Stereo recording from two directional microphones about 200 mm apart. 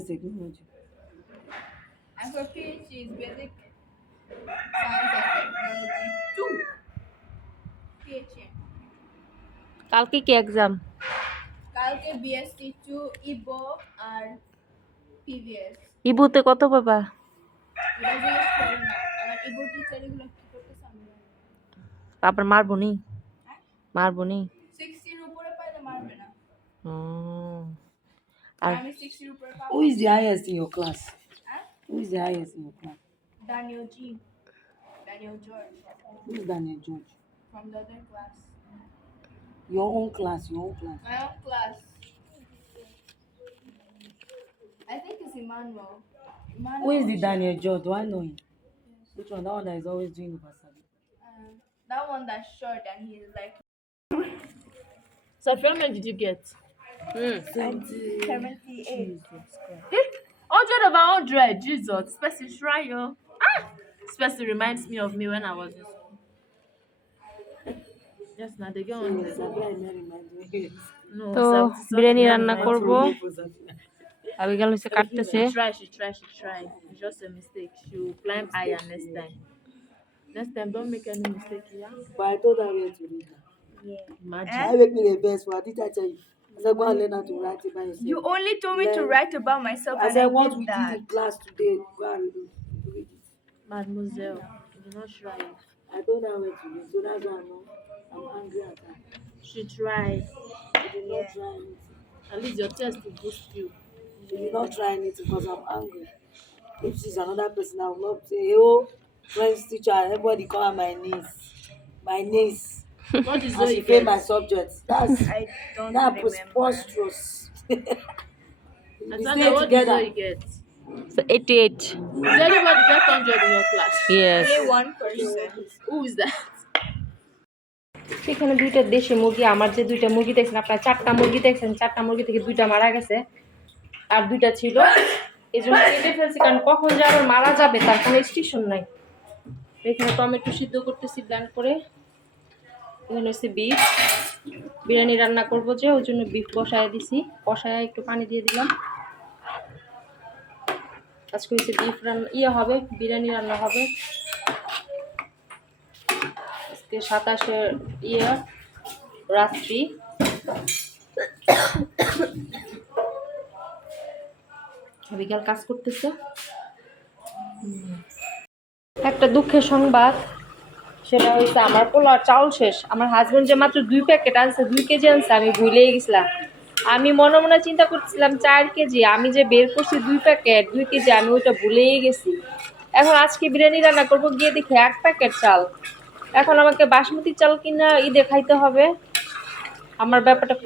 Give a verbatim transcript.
basic knowledge. And for PhD is basic science and technology two. PhD. কালকে কি exam? কালকে BSc two ইবো আর PVS. ইবোতে কত পাবা? এটা জিজ্ঞেস করো না। আমার ইবো টিচার এগুলো কি করতেছ আমি জানি না। তারপর মারবো নি? মারবো নি? ষাট এর উপরে পাইলে মারবে না। ও আর আমি ষাট এর উপরে পাবো। Who is the highest in your class? Huh? Who is the highest in your class? Daniel G. Daniel George. Who is Daniel George? From the other class. Your own class, your own class. My own class. I think it's Emmanuel. Emmanuel. Who is the Daniel George? Do I know him? Yes. Which one? That one that is always doing the wasabi. Um, that one that's short and he's like. So, how many did you get? Hmm. Seventy-eight. Hundred over hundred. Jesus, Specie try yo. Ah, Specie reminds me of me when I was in school. Yes, now they go on. তো বিরিয়ানি রান্না করব আবিগাল হইছে কাটতেছে try she try she try it's just a mistake she will climb higher next time next time don't make any mistake yeah but I told her where to read yeah imagine I make me a best what did I tell you I said go and learn how to write about yourself you only told me then, to write about myself I said what we did in class today go and read it mademoiselle do not try I told her where to read so that's why I know I'm angry at her. She tried. She did not yeah. try anything. At least your test will boost you. She did not try anything because I'm angry. If she's another person, I will not say, oh, French teacher, everybody call her my niece. My niece. What is and she failed my subject. That's I don't that preposterous. We stay together. What do you get? So eighty-eight. Does anybody get one hundred in your class? Yes. A one percent. Who is that? সেখানে দুইটা দেশি মুরগি আমার যে দুইটা মুরগি দেখছেন আপনারা চারটা মুরগি দেখছেন চারটা মুরগি থেকে দুইটা মারা গেছে আর দুইটা ছিল এই জন্য কেটে ফেলছি কারণ কখন যে আবার মারা যাবে তার কোনো স্টেশন নাই এখানে টমেটো সিদ্ধ করতেছি ব্লেন্ড করে এখানে হচ্ছে বিফ বিরিয়ানি রান্না করব যে ওই জন্য বিফ বসায় দিছি কষায় একটু পানি দিয়ে দিলাম আজকে হচ্ছে বিফ রান্না ইয়ে হবে বিরিয়ানি রান্না হবে সাতাশে ইয়ে রাত্রি বিকাল কাজ করতেছে একটা দুঃখের সংবাদ সেটা হয়েছে আমার পোলার চাউল শেষ আমার হাজবেন্ড যে মাত্র দুই প্যাকেট আনছে দুই কেজি আনছে আমি ভুলেই গেছিলাম আমি মনে মনে চিন্তা করছিলাম চার কেজি আমি যে বের করছি দুই প্যাকেট দুই কেজি আমি ওইটা ভুলেই গেছি এখন আজকে বিরিয়ানি রান্না করবো গিয়ে দেখি এক প্যাকেট চাল এখন আমাকে বাসমতি চাল কিনা ঈদে খাইতে হবে আমার ব্যাপারটা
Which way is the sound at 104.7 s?
20° left (ahead or behind).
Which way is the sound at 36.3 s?
15° right (ahead or behind).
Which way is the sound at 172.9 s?
15° right (ahead or behind).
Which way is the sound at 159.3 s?
30° right (ahead or behind).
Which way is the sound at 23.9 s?
15° right (ahead or behind).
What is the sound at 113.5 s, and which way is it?
Speech, 20° left (ahead or behind).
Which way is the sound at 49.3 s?
Centre (ahead or behind).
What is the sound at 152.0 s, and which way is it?
Speech, 20° right (ahead or behind).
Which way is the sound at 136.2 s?
25° left (ahead or behind).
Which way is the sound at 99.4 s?
Centre (ahead or behind).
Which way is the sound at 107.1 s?
20° left (ahead or behind).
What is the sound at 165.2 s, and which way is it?
Speech, 30° right (ahead or behind).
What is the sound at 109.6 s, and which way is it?
Speech, 20° left (ahead or behind).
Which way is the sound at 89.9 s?
25° left (ahead or behind).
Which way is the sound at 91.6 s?
50° left (ahead or behind).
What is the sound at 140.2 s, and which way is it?
Speech, 25° right (ahead or behind).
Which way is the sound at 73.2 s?
55° left (ahead or behind).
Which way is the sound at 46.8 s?
15° right (ahead or behind).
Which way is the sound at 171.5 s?
20° left (ahead or behind).